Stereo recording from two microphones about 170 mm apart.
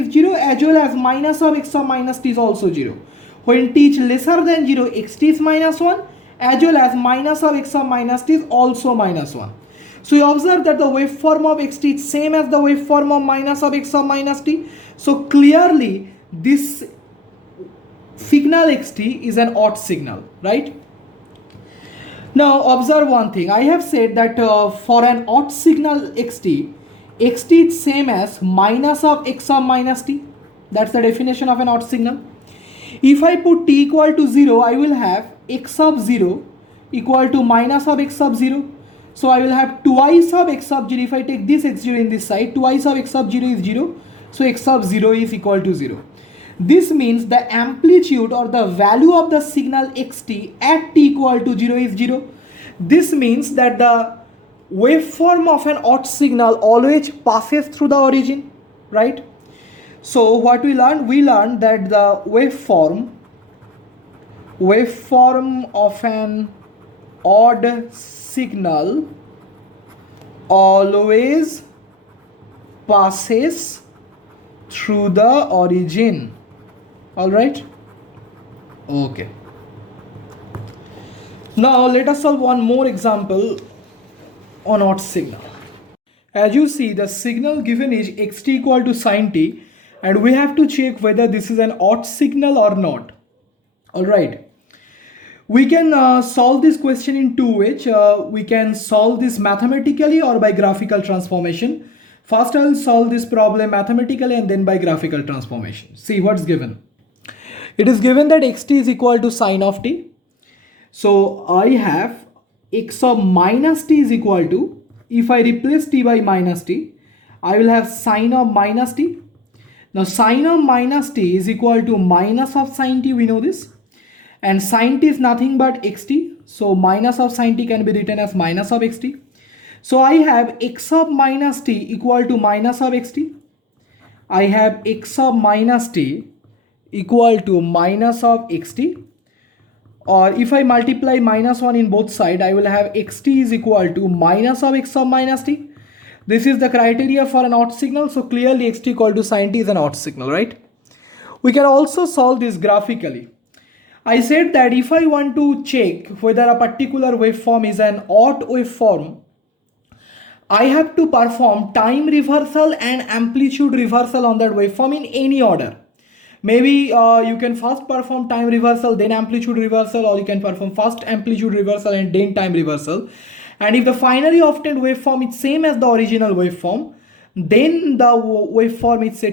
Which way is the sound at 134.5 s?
50° left (ahead or behind).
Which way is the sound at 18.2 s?
45° left (ahead or behind).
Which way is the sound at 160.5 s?
45° left (ahead or behind).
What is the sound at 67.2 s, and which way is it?
Speech, 50° left (ahead or behind).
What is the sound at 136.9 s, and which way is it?
Speech, 35° left (ahead or behind).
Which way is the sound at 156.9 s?
50° left (ahead or behind).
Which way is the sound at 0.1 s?
40° left (ahead or behind).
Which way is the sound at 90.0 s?
50° left (ahead or behind).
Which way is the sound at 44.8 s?
40° left (ahead or behind).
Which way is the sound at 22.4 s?
40° left (ahead or behind).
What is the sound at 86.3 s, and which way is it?
Speech, 40° left (ahead or behind).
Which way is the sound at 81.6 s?
40° left (ahead or behind).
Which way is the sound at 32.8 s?
35° left (ahead or behind).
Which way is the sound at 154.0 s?
55° left (ahead or behind).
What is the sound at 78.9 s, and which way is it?
Speech, 50° left (ahead or behind).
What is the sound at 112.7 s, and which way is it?
Speech, 45° left (ahead or behind).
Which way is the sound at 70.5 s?
50° left (ahead or behind).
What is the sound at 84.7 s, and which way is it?
Speech, 45° left (ahead or behind).